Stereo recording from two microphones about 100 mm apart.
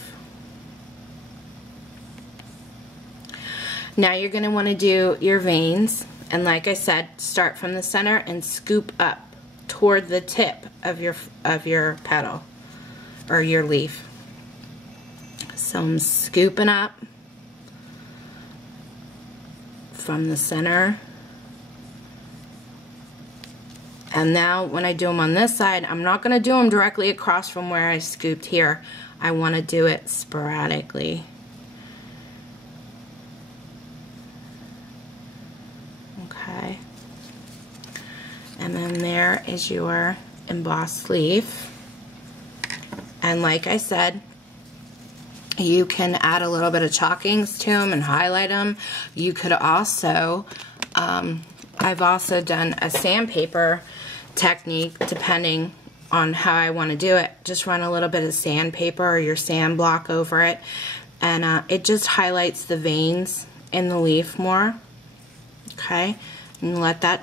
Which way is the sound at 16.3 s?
40° left (ahead or behind).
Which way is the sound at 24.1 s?
35° left (ahead or behind).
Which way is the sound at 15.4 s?
35° left (ahead or behind).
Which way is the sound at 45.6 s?
35° left (ahead or behind).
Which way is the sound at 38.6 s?
35° left (ahead or behind).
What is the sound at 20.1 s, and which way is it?
Speech, 35° left (ahead or behind).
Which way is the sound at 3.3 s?
35° left (ahead or behind).